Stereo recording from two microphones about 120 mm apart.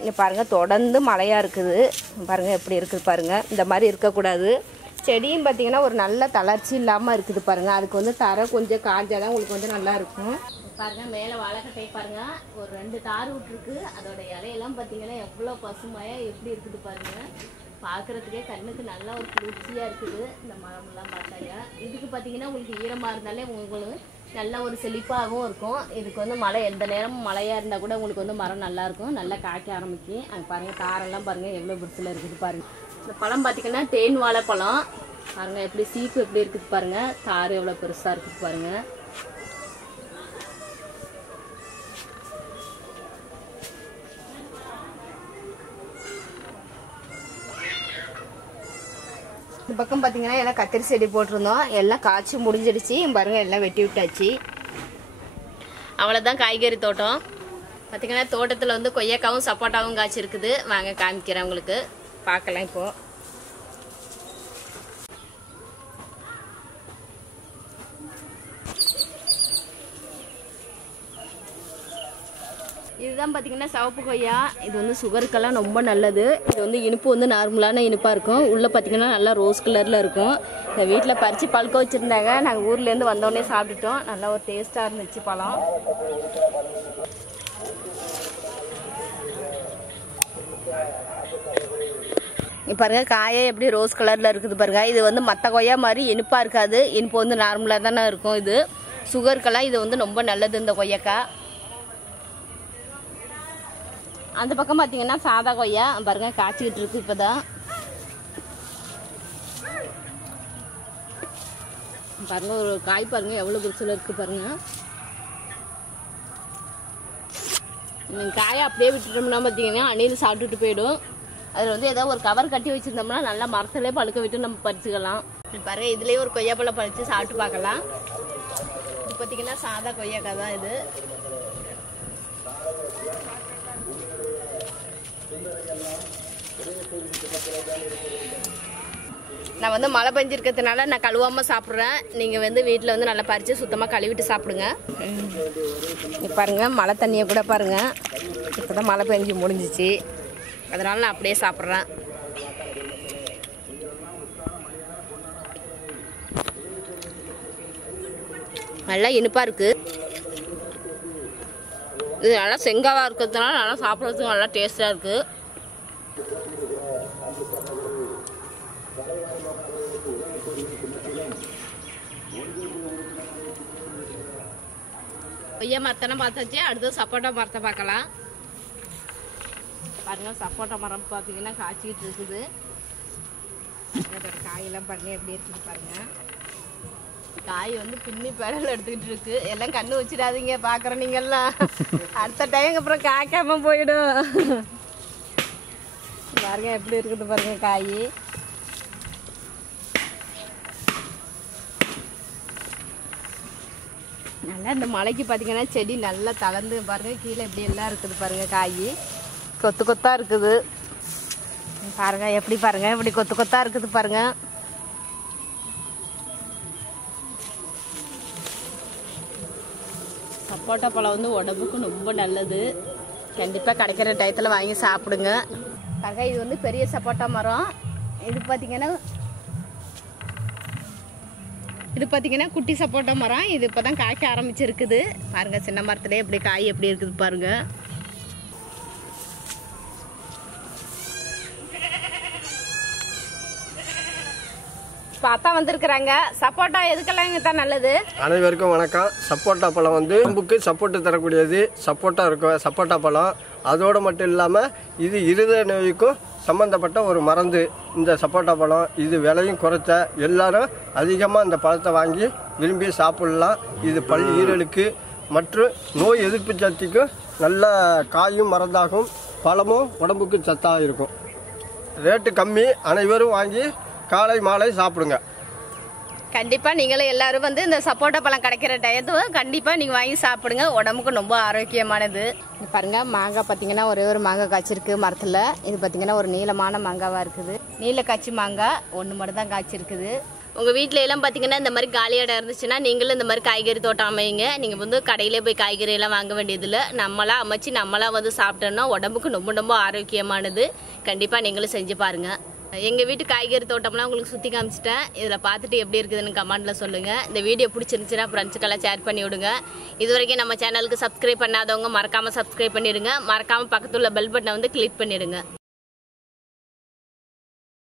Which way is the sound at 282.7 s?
35° left (ahead or behind).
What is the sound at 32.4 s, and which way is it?
Speech, 35° left (ahead or behind).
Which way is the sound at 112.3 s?
45° left (ahead or behind).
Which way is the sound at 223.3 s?
40° left (ahead or behind).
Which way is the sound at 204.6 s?
20° left (ahead or behind).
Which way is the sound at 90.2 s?
5° left (ahead or behind).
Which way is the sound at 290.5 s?
Centre (ahead or behind).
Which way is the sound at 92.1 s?
20° left (ahead or behind).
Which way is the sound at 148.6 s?
35° right (ahead or behind).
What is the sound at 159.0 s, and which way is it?
Speech, centre (ahead or behind).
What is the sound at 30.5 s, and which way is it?
Speech, 35° left (ahead or behind).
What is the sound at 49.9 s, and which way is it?
Speech, 25° right (ahead or behind).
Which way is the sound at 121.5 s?
40° left (ahead or behind).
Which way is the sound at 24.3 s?
5° right (ahead or behind).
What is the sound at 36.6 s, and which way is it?
A woman's voice, 45° right (ahead or behind).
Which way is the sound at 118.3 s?
40° left (ahead or behind).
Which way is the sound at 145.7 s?
15° right (ahead or behind).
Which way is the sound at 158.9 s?
Centre (ahead or behind).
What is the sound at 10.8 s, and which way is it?
A woman's voice, 30° left (ahead or behind).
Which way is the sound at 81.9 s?
30° left (ahead or behind).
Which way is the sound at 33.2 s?
15° right (ahead or behind).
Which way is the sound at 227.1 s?
20° left (ahead or behind).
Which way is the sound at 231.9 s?
45° right (ahead or behind).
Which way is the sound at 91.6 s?
25° left (ahead or behind).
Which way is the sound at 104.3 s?
35° left (ahead or behind).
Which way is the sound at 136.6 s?
Centre (ahead or behind).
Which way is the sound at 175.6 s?
30° right (ahead or behind).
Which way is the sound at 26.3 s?
10° left (ahead or behind).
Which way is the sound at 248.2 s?
Centre (ahead or behind).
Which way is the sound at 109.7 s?
5° left (ahead or behind).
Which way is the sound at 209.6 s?
30° left (ahead or behind).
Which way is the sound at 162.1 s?
Centre (ahead or behind).